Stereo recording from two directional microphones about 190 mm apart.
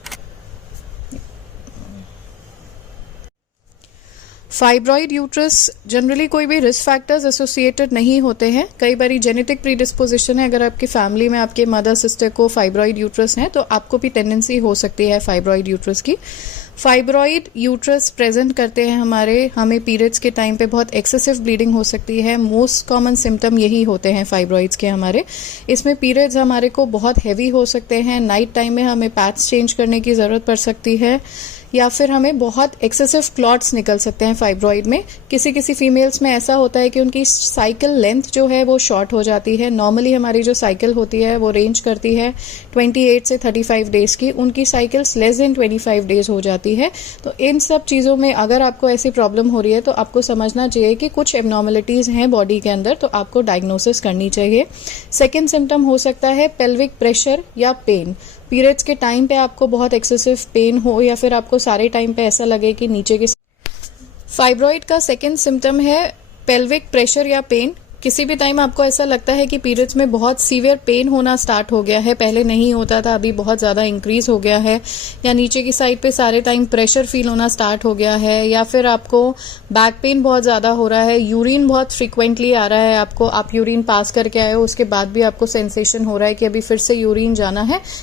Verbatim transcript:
Fibroid uterus generally कोई भी risk factors associated नहीं होते हैं। कई बार जेनेटिक प्रीडिस्पोजिशन है, अगर आपकी फैमिली में आपके मदर सिस्टर को फाइब्रॉइड यूट्रस है तो आपको भी टेंडेंसी हो सकती है फाइब्रॉइड यूट्रस की। फाइब्रॉइड यूट्रस प्रेजेंट करते हैं हमारे हमें पीरियड्स के टाइम पे बहुत एक्सेसिव ब्लीडिंग हो सकती है। मोस्ट कॉमन सिम्टम यही होते हैं फाइब्रॉइड्स के हमारे। इसमें पीरियड्स हमारे को बहुत हैवी हो सकते हैं, नाइट टाइम में हमें पैड्स चेंज करने की ज़रूरत पड़ सकती है, या फिर हमें बहुत एक्सेसिव क्लॉट्स निकल सकते हैं फाइब्रॉइड में। किसी किसी फीमेल्स में ऐसा होता है कि उनकी साइकिल लेंथ जो है वो शॉर्ट हो जाती है। नॉर्मली हमारी जो साइकिल होती है वो रेंज करती है अट्ठाईस से पैंतीस डेज की, उनकी साइकिल्स लेस देन पच्चीस डेज हो जाती है। तो इन सब चीज़ों में अगर आपको ऐसी प्रॉब्लम हो रही है तो आपको समझना चाहिए कि कुछ एबनॉर्मलिटीज़ हैं बॉडी के अंदर, तो आपको डायग्नोसिस करनी चाहिए। सेकेंड सिम्टम हो सकता है पेल्विक प्रेशर या पेन। पीरियड्स के टाइम पे आपको बहुत एक्सेसिव पेन हो या फिर आपको सारे टाइम पे ऐसा लगे कि नीचे के। फाइब्रॉइड का सेकेंड सिम्टम है पेल्विक प्रेशर या पेन। किसी भी टाइम आपको ऐसा लगता है कि पीरियड्स में बहुत सीवियर पेन होना स्टार्ट हो गया है, पहले नहीं होता था अभी बहुत ज़्यादा इंक्रीज हो गया है, या नीचे की साइड पे सारे टाइम प्रेशर फील होना स्टार्ट हो गया है, या फिर आपको बैक पेन बहुत ज़्यादा हो रहा है, यूरिन बहुत फ्रिक्वेंटली आ रहा है आपको, आप यूरिन पास करके आए हो उसके बाद भी आपको सेंसेशन हो रहा है कि अभी फिर से यूरिन जाना है,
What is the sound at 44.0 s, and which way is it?
A woman's voice, 35° left (ahead or behind).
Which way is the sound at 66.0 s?
35° left (ahead or behind).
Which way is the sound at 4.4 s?
45° left (ahead or behind).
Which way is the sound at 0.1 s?
Centre (ahead or behind).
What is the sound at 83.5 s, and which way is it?
A woman's voice, 15° left (ahead or behind).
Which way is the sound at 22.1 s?
40° left (ahead or behind).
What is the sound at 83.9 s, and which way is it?
A woman's voice, 25° left (ahead or behind).